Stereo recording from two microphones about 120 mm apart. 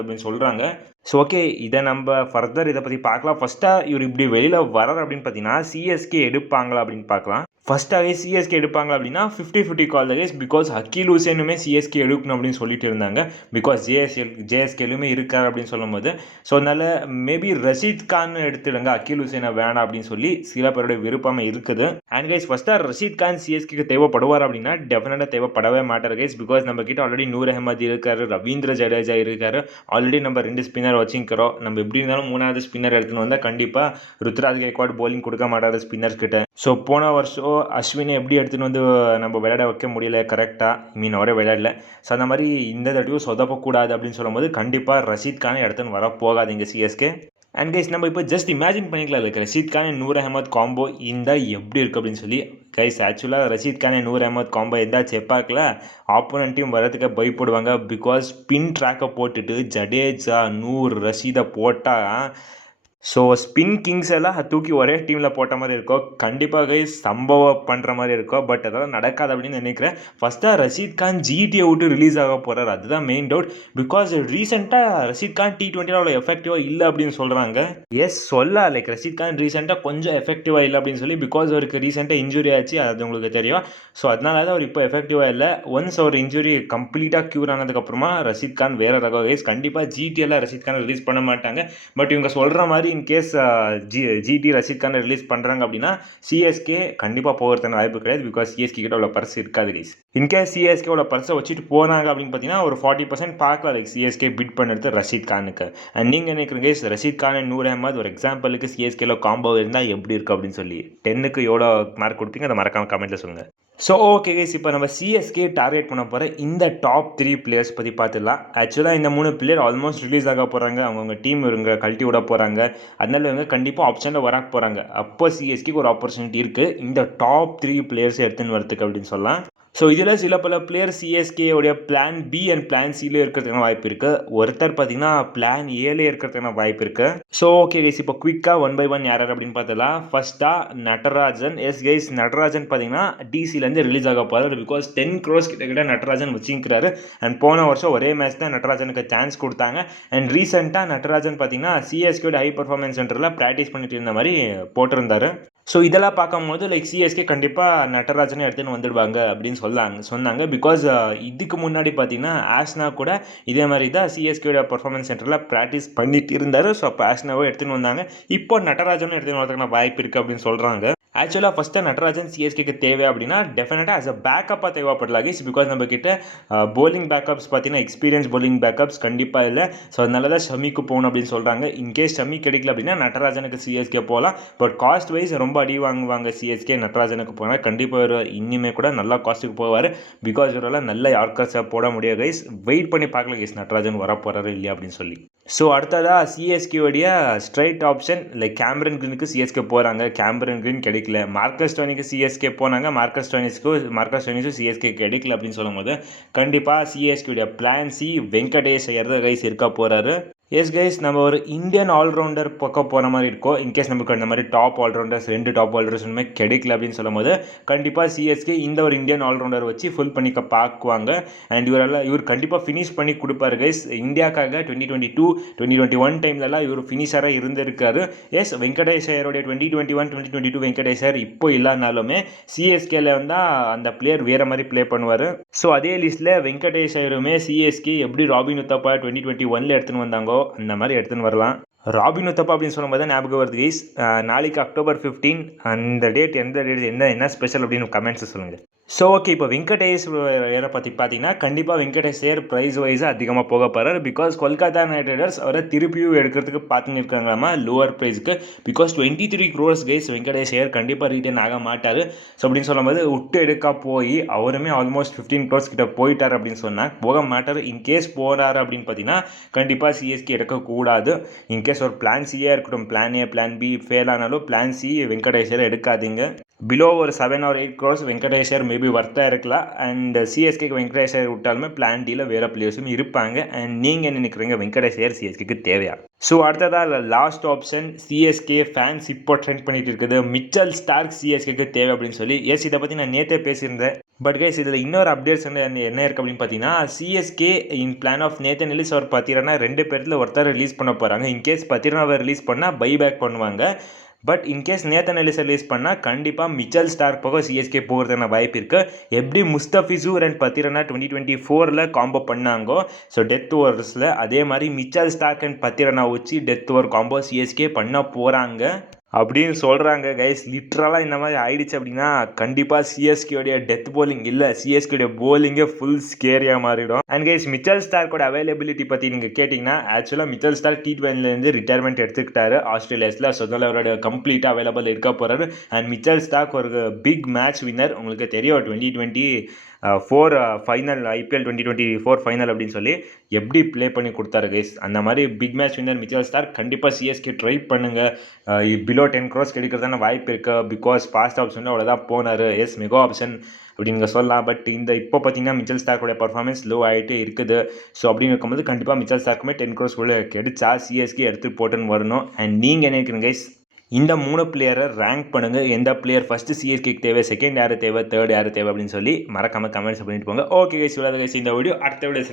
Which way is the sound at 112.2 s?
10° left (ahead or behind).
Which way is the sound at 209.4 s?
35° left (ahead or behind).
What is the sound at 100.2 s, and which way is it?
Speech, 20° left (ahead or behind).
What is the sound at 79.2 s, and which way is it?
Speech, 40° left (ahead or behind).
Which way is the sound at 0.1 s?
50° left (ahead or behind).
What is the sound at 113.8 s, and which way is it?
Speech, 40° left (ahead or behind).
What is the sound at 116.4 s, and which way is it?
A man's voice, 30° left (ahead or behind).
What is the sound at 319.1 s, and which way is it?
Speech, 15° left (ahead or behind).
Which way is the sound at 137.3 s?
40° left (ahead or behind).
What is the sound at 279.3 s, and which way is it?
Speech, 35° left (ahead or behind).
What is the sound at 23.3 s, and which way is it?
Speech, 35° left (ahead or behind).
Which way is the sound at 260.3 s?
35° left (ahead or behind).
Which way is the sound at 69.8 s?
35° left (ahead or behind).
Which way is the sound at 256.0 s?
30° left (ahead or behind).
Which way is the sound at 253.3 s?
5° left (ahead or behind).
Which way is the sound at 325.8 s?
25° left (ahead or behind).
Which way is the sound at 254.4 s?
30° left (ahead or behind).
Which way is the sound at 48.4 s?
50° left (ahead or behind).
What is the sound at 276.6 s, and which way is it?
Speech, 20° left (ahead or behind).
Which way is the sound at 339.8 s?
20° left (ahead or behind).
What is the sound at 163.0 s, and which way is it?
Speech, 35° left (ahead or behind).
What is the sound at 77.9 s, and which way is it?
Speech, 25° left (ahead or behind).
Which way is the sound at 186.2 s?
40° left (ahead or behind).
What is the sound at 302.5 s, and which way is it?
Speech, 30° left (ahead or behind).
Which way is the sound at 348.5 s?
30° left (ahead or behind).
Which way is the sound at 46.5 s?
30° left (ahead or behind).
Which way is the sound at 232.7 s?
35° left (ahead or behind).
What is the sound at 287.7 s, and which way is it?
Speech, 45° left (ahead or behind).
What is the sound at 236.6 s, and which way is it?
Speech, 35° left (ahead or behind).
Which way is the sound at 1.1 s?
35° left (ahead or behind).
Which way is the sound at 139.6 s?
45° left (ahead or behind).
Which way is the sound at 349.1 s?
25° left (ahead or behind).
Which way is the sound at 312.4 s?
35° left (ahead or behind).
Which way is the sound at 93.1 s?
30° left (ahead or behind).